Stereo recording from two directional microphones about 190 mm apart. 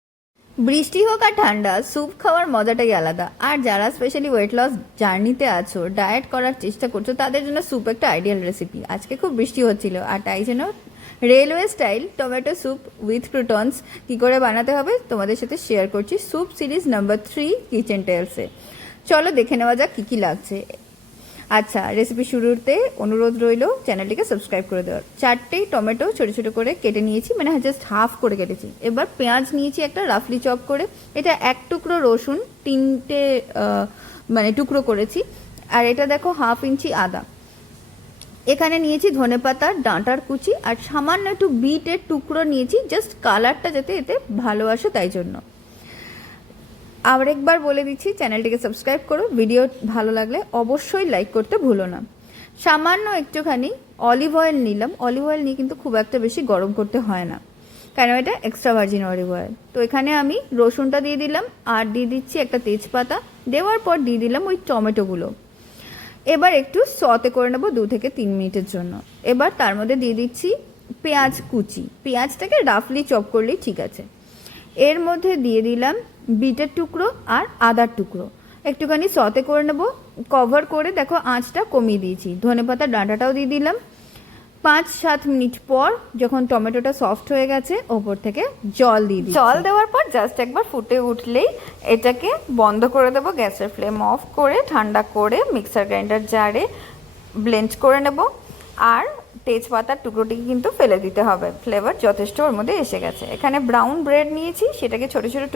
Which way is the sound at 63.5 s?
10° left (ahead or behind).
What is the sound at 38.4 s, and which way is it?
A woman's voice, 10° left (ahead or behind).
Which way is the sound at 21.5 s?
10° left (ahead or behind).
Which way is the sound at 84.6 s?
10° left (ahead or behind).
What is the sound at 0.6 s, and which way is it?
A woman's voice, 15° left (ahead or behind).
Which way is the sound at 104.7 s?
5° left (ahead or behind).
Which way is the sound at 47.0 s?
15° left (ahead or behind).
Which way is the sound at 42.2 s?
10° left (ahead or behind).